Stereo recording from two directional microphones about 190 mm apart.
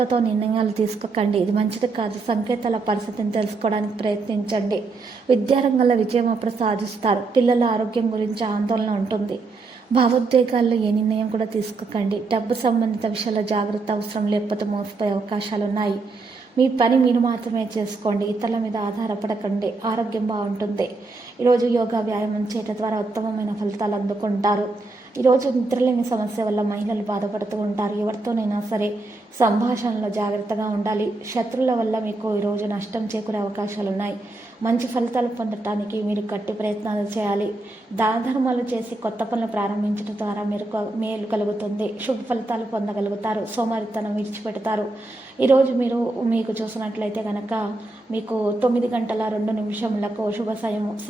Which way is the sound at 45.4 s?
10° right (ahead or behind).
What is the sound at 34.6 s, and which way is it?
A woman's voice, 15° right (ahead or behind).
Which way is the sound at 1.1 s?
30° right (ahead or behind).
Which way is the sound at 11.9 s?
25° right (ahead or behind).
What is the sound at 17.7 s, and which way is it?
A woman's voice, 20° right (ahead or behind).